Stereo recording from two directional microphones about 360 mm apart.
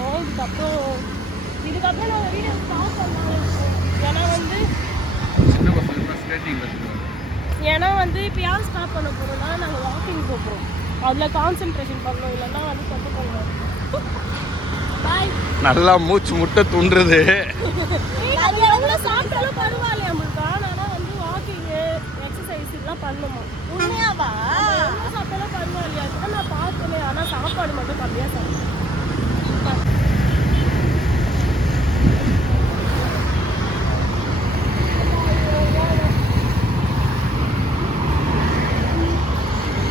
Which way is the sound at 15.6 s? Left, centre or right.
Centre.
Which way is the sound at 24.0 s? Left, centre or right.
Centre.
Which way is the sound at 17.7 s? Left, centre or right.
Centre.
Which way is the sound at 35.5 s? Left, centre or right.
Right.